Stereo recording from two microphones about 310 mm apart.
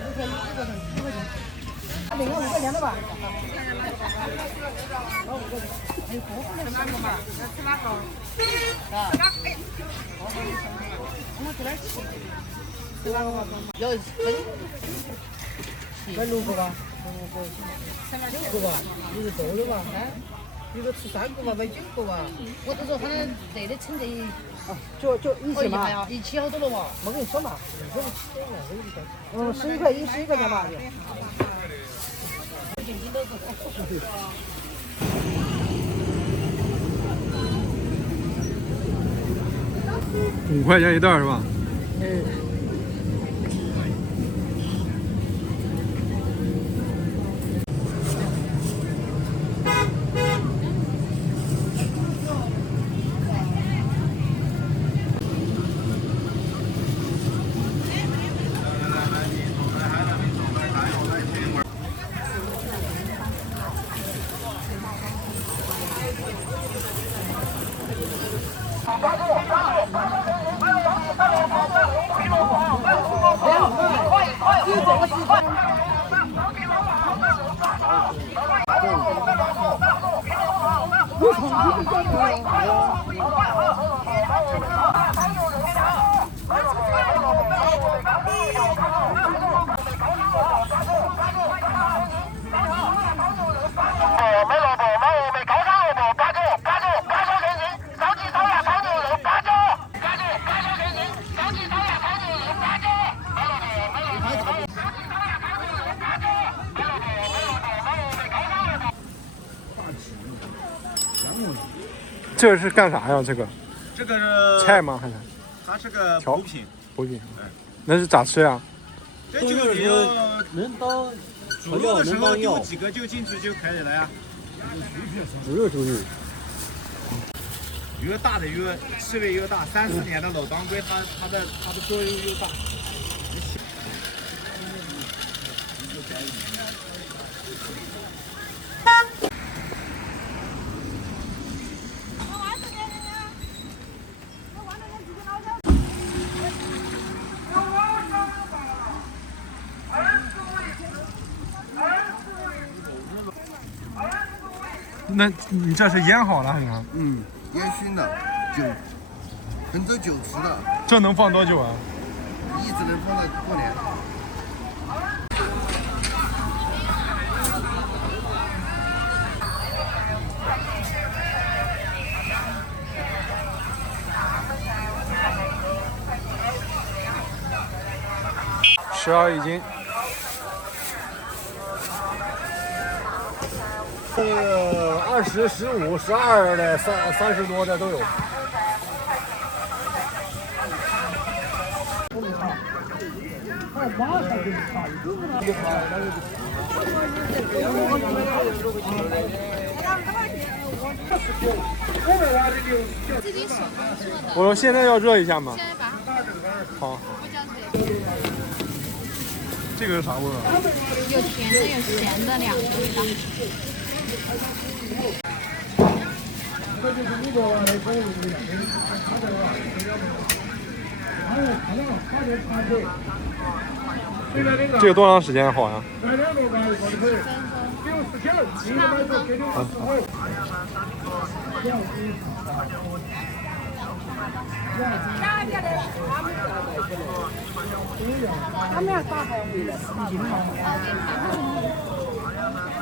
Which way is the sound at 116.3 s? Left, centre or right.
Centre.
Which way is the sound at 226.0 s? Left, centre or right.
Left.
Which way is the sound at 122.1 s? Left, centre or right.
Left.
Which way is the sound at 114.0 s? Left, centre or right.
Left.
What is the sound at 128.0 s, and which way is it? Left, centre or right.
Speech, left.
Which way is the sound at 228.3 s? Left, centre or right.
Left.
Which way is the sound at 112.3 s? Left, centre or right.
Centre.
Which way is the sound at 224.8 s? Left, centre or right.
Centre.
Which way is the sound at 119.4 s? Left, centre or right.
Left.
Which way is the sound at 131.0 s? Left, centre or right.
Centre.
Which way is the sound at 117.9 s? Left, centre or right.
Centre.